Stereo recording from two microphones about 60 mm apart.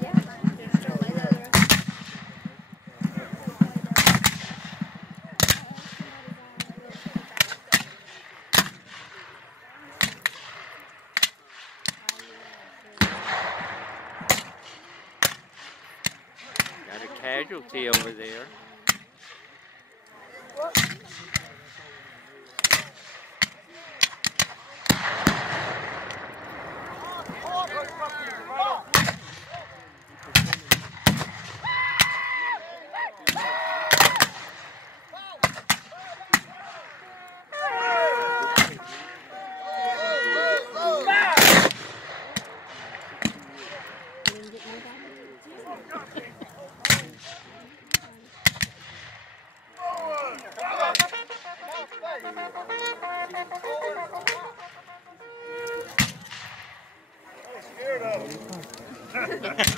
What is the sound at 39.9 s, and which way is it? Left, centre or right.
Run, right.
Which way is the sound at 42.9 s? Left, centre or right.
Right.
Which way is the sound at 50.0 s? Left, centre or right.
Right.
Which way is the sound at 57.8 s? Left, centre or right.
Right.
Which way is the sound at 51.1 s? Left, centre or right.
Right.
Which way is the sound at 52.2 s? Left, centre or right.
Right.